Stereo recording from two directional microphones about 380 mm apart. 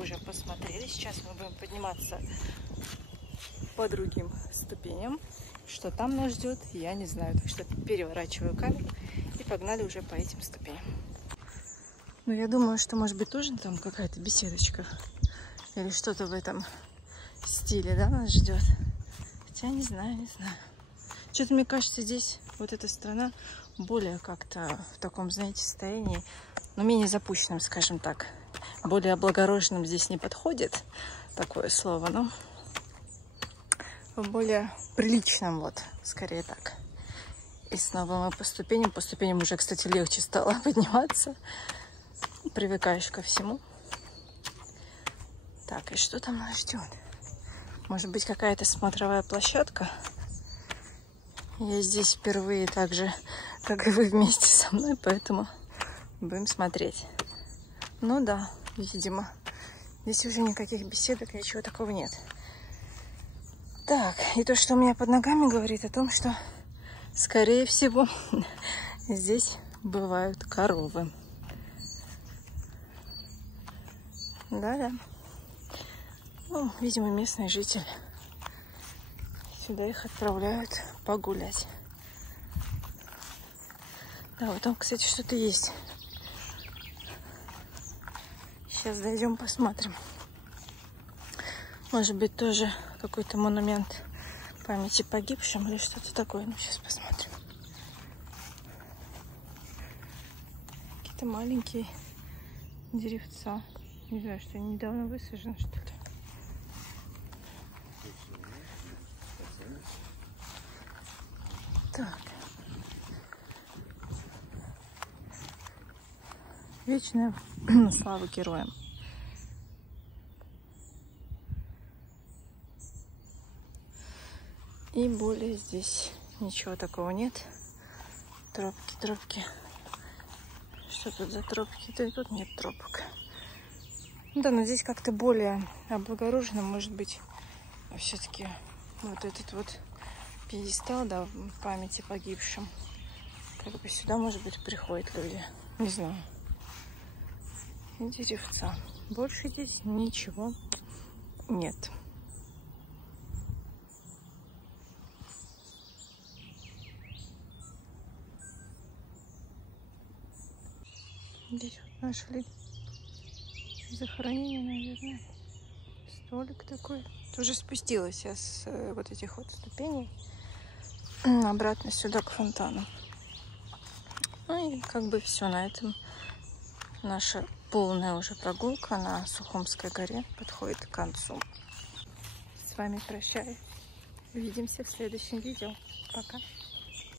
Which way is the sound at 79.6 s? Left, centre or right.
Centre.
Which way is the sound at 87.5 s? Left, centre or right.
Centre.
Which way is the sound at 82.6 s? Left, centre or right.
Centre.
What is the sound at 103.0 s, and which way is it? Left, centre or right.
A woman's voice, centre.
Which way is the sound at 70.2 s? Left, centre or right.
Centre.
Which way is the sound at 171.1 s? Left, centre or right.
Centre.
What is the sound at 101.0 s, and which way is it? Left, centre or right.
Speech, centre.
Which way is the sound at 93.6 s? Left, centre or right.
Centre.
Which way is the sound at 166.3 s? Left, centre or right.
Centre.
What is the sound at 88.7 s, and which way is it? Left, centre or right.
Speech, centre.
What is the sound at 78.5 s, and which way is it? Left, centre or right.
Biting, centre.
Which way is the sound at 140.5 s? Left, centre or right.
Centre.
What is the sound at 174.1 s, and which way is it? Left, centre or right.
Speech, centre.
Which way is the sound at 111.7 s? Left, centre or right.
Centre.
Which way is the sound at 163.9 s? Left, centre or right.
Centre.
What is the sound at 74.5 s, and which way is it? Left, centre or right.
Speech, centre.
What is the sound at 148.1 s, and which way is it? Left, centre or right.
Speech, centre.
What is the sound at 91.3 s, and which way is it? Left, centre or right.
Speech, centre.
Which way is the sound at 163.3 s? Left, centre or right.
Centre.